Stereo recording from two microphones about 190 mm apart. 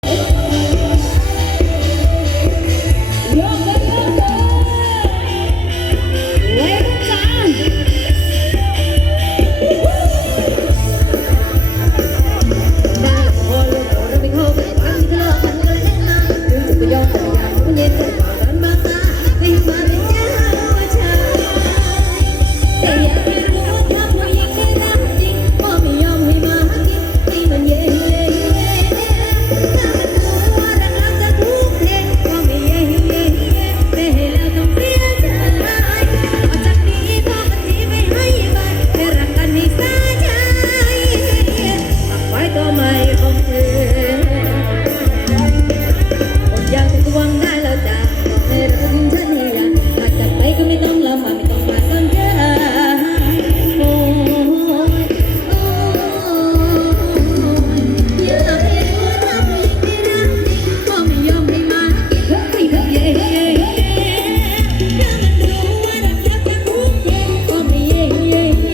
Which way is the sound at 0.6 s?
20° right (ahead or behind).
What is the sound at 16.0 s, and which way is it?
Music, 20° right (ahead or behind).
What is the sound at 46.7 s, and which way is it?
Music, 15° right (ahead or behind).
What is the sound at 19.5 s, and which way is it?
Music, 20° right (ahead or behind).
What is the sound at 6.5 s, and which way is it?
Music, 40° right (ahead or behind).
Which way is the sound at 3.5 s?
25° right (ahead or behind).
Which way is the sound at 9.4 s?
30° right (ahead or behind).